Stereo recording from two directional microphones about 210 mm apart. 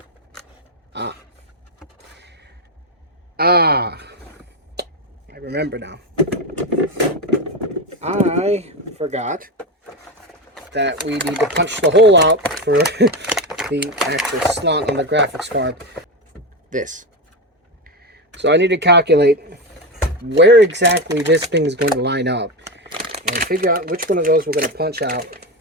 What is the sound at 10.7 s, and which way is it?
Speech, 55° right (ahead or behind).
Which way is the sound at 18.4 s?
55° right (ahead or behind).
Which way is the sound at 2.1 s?
55° right (ahead or behind).